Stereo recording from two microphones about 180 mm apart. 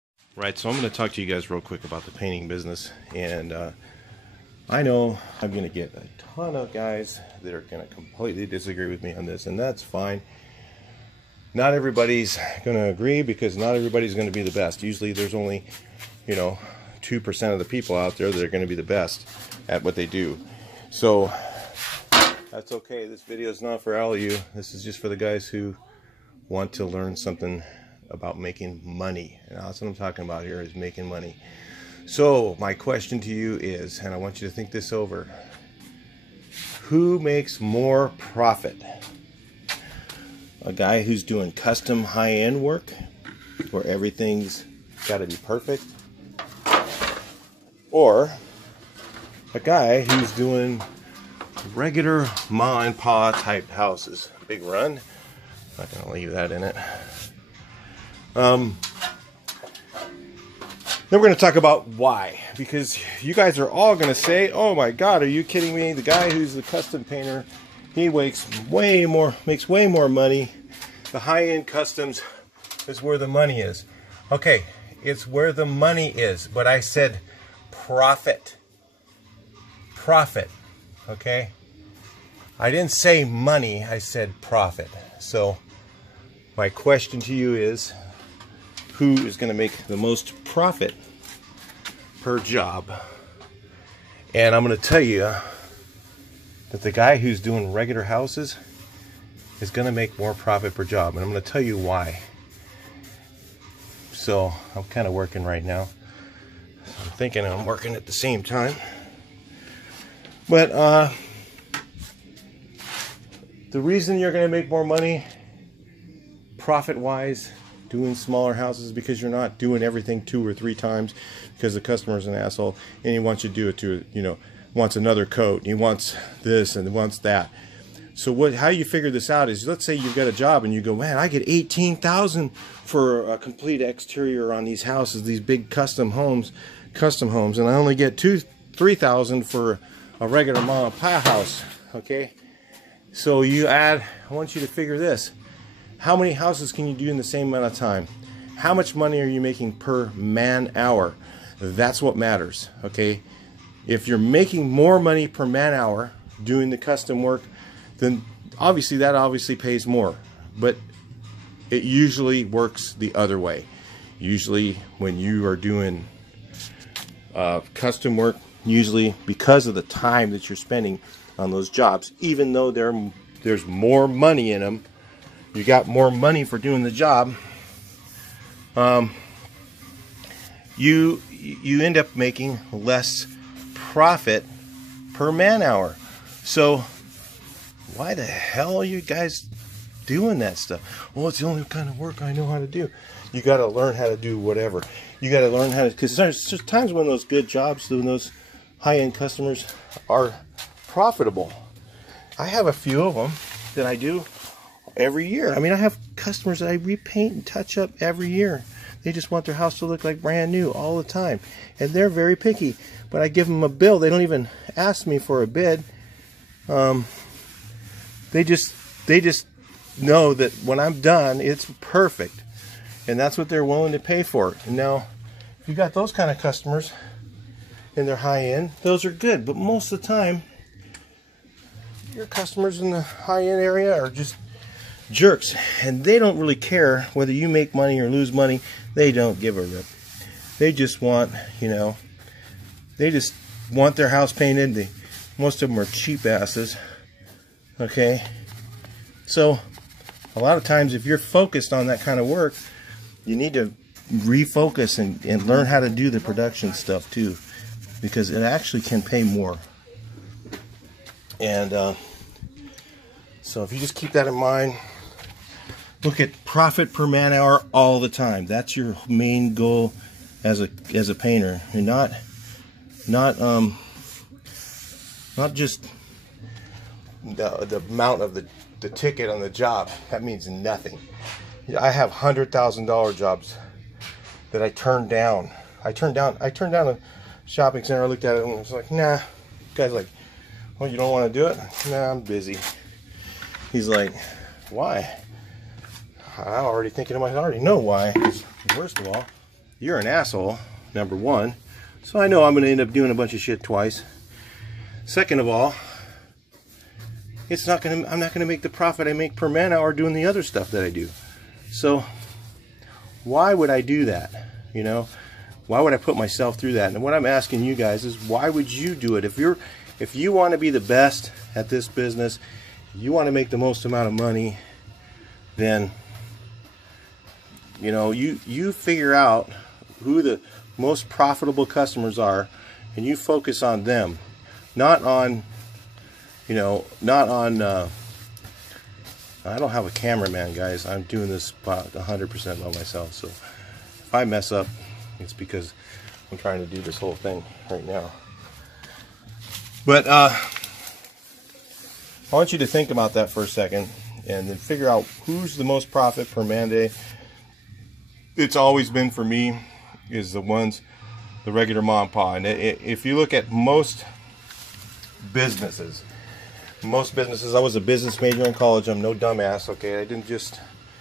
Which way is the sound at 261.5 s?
20° left (ahead or behind).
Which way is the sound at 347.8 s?
10° right (ahead or behind).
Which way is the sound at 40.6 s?
30° left (ahead or behind).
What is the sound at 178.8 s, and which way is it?
Speech, 5° right (ahead or behind).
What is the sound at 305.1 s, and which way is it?
Speech, 5° left (ahead or behind).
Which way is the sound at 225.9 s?
10° left (ahead or behind).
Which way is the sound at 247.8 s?
25° left (ahead or behind).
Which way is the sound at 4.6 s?
40° left (ahead or behind).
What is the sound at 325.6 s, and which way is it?
Speech, centre (ahead or behind).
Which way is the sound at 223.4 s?
15° left (ahead or behind).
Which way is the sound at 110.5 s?
15° left (ahead or behind).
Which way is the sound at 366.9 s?
5° left (ahead or behind).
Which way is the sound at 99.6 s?
Centre (ahead or behind).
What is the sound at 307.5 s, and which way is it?
Speech, 5° left (ahead or behind).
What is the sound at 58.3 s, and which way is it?
Speech, 15° left (ahead or behind).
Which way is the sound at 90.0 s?
35° left (ahead or behind).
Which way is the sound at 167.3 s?
5° right (ahead or behind).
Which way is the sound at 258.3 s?
20° left (ahead or behind).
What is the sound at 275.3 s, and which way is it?
Speech, 25° left (ahead or behind).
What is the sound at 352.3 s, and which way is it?
Speech, 15° left (ahead or behind).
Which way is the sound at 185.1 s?
Centre (ahead or behind).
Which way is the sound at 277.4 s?
15° left (ahead or behind).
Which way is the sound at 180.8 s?
5° right (ahead or behind).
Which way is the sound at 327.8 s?
5° right (ahead or behind).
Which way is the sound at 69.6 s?
35° left (ahead or behind).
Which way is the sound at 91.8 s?
10° left (ahead or behind).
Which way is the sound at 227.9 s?
15° left (ahead or behind).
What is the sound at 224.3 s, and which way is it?
Speech, 5° left (ahead or behind).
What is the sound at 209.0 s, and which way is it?
Speech, 5° right (ahead or behind).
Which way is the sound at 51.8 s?
5° left (ahead or behind).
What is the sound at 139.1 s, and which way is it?
Speech, 30° right (ahead or behind).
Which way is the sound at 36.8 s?
5° left (ahead or behind).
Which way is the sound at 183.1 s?
Centre (ahead or behind).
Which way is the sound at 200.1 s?
5° left (ahead or behind).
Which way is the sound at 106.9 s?
Centre (ahead or behind).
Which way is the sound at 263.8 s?
Centre (ahead or behind).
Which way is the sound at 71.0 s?
5° left (ahead or behind).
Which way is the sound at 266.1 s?
25° left (ahead or behind).